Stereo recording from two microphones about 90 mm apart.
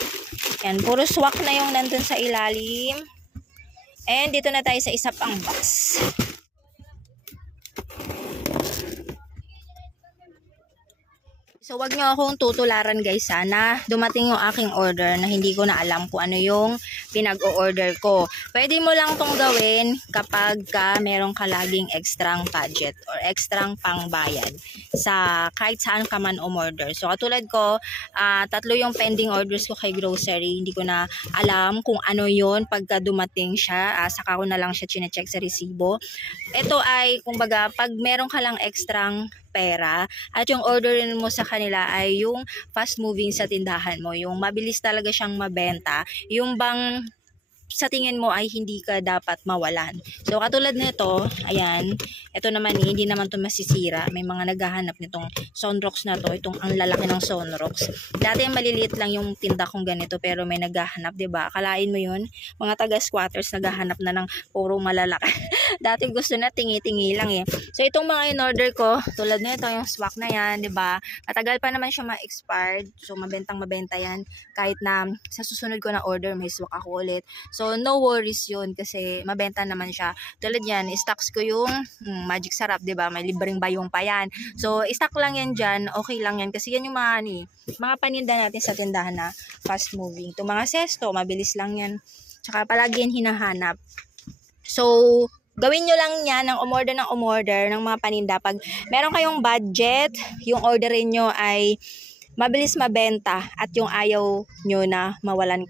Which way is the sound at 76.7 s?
50° left (ahead or behind).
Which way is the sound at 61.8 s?
15° right (ahead or behind).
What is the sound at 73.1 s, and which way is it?
Speech, 50° left (ahead or behind).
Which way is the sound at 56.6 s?
45° left (ahead or behind).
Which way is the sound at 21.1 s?
50° left (ahead or behind).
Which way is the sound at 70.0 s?
25° left (ahead or behind).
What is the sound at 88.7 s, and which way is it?
Speech, 40° left (ahead or behind).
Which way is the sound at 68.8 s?
30° left (ahead or behind).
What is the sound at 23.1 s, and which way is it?
A woman's voice, 50° left (ahead or behind).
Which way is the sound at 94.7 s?
15° left (ahead or behind).